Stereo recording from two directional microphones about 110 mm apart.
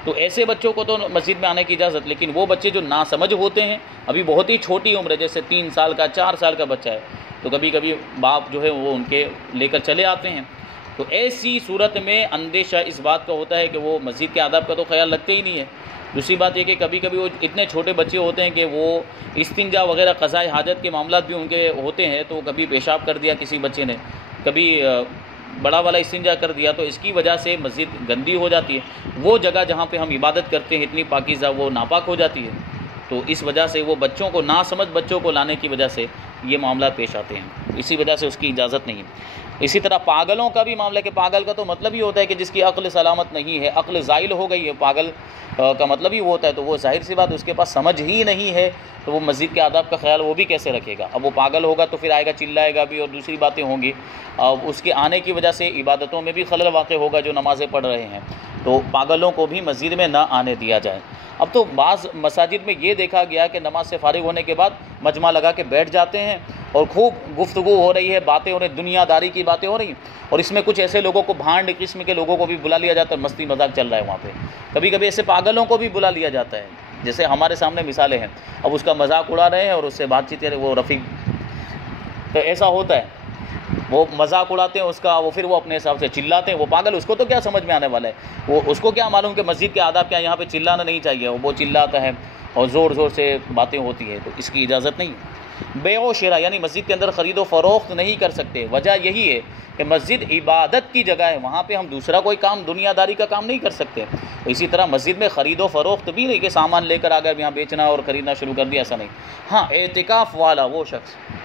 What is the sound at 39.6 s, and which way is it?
A man's voice, 30° right (ahead or behind).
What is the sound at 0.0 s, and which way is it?
Speech, 50° right (ahead or behind).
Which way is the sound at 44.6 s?
30° right (ahead or behind).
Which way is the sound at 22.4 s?
55° right (ahead or behind).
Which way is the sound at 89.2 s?
30° right (ahead or behind).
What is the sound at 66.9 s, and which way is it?
A man's voice, 30° right (ahead or behind).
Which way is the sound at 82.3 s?
30° right (ahead or behind).